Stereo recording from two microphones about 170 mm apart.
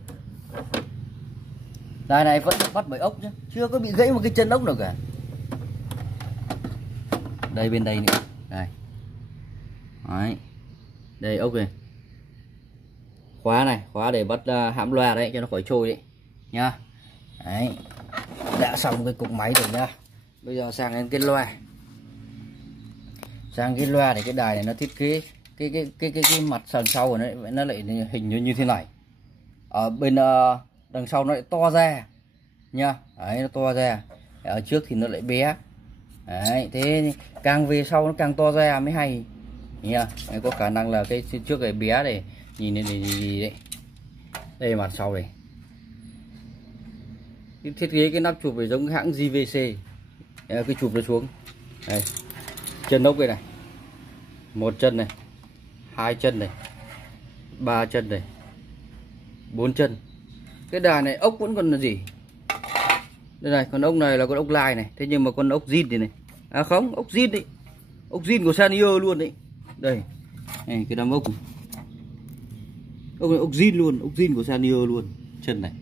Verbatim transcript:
Đài này vẫn được bắt bởi ốc nhé, chưa có bị gãy một cái chân ốc nào cả. Đây bên đây nữa, đây. Đấy. Đây ốc này. Khóa này, khóa để bắt uh, hãm loa đấy cho nó khỏi trôi đấy nhá. Đấy. Đã xong cái cục máy rồi nhá. Bây giờ sang đến cái loa. Sang cái loa thì cái đài này nó thiết kế cái cái cái cái, cái mặt sàn sau của nó nó lại hình như như thế này. Ở bên uh, đằng sau nó lại to ra nha. Đấy, nó to ra. Ở trước thì nó lại bé. Đấy, thế càng về sau nó càng to ra mới hay nha. Đấy, có khả năng là cái trước này bé để nhìn lên gì gì đấy. Đây mặt sau này. Cái thiết kế cái nắp chụp phải giống hãng giê vê xê. Đấy, cái chụp nó xuống. Đây. Chân ốc đây này. Một chân này, hai chân này, ba chân này, bốn chân. Cái đài này ốc vẫn còn là gì? Đây này, con ốc này là con ốc lai này. Thế nhưng mà con ốc zin thì này. À không, ốc zin đấy. Ốc zin của Sanyo luôn đấy. Đây. Này, cái đám ốc. Ốc này ốc zin luôn, ốc zin của Sanyo luôn. Chân này.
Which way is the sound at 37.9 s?
10° left (ahead or behind).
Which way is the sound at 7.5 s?
15° left (ahead or behind).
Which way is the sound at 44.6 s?
20° left (ahead or behind).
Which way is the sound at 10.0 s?
10° left (ahead or behind).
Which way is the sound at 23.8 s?
20° left (ahead or behind).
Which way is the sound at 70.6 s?
15° left (ahead or behind).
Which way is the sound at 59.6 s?
10° left (ahead or behind).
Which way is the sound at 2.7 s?
10° left (ahead or behind).